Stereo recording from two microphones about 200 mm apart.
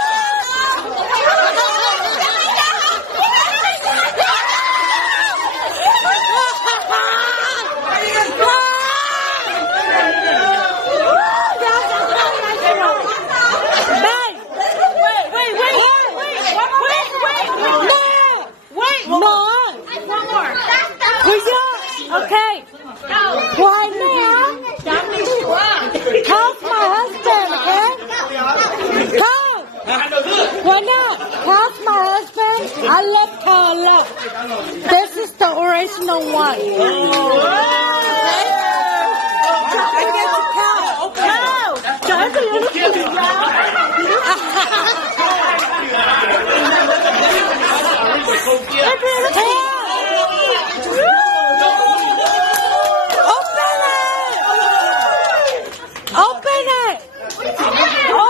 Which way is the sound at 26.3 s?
10° right (ahead or behind).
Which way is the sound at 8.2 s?
10° left (ahead or behind).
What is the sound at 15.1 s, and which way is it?
Chatter, 10° left (ahead or behind).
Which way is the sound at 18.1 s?
35° right (ahead or behind).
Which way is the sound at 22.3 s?
5° right (ahead or behind).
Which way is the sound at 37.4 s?
15° left (ahead or behind).